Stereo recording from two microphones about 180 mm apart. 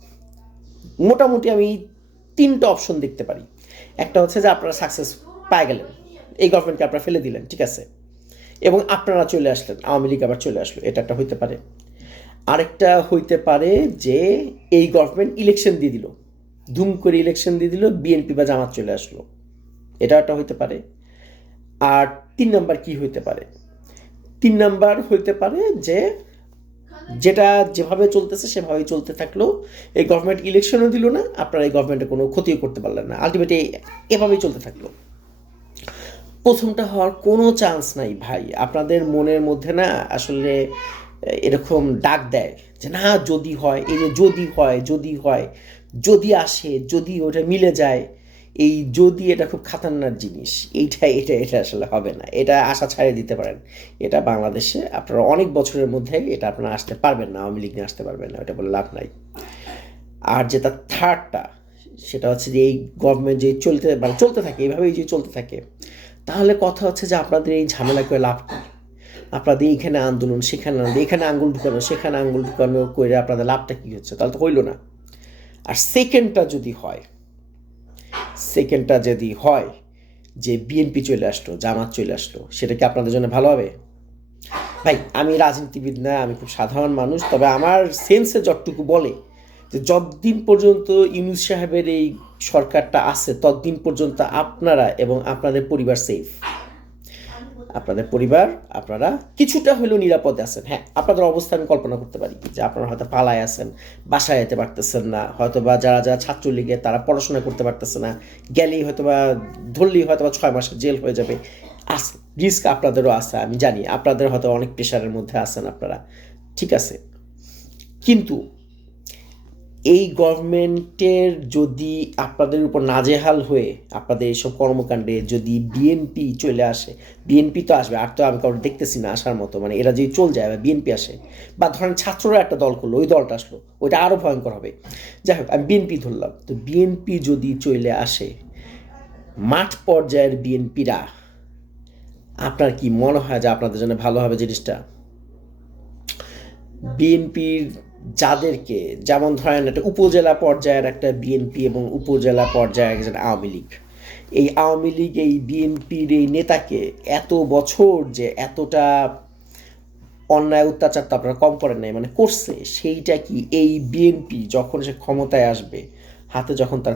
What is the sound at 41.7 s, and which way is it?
Speech, 50° right (ahead or behind).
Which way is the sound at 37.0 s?
15° left (ahead or behind).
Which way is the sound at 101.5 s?
50° right (ahead or behind).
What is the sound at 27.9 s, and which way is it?
Speech, 10° left (ahead or behind).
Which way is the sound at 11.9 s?
15° left (ahead or behind).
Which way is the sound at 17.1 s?
10° left (ahead or behind).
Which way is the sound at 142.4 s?
10° left (ahead or behind).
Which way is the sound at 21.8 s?
50° right (ahead or behind).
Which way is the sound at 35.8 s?
10° left (ahead or behind).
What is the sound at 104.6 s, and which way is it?
Speech, 10° left (ahead or behind).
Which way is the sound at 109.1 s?
10° left (ahead or behind).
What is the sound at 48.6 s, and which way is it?
Speech, 10° left (ahead or behind).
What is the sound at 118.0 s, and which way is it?
Speech, 10° left (ahead or behind).